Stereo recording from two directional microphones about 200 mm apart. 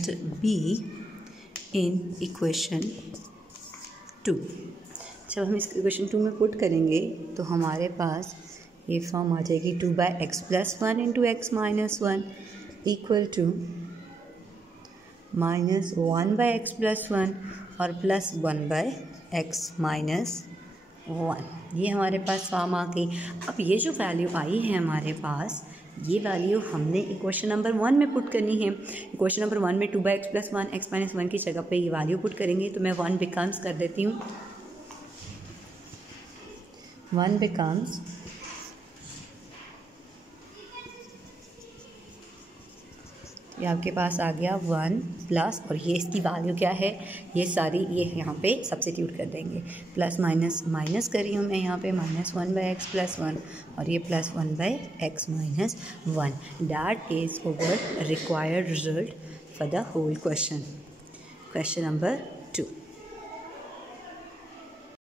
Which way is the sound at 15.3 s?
15° right (ahead or behind).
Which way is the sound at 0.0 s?
Centre (ahead or behind).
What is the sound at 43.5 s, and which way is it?
Speech, 10° right (ahead or behind).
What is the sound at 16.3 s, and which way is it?
A woman's voice, 10° right (ahead or behind).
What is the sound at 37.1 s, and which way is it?
A woman's voice, 20° right (ahead or behind).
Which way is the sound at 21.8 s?
5° right (ahead or behind).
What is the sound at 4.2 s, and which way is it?
A woman's voice, centre (ahead or behind).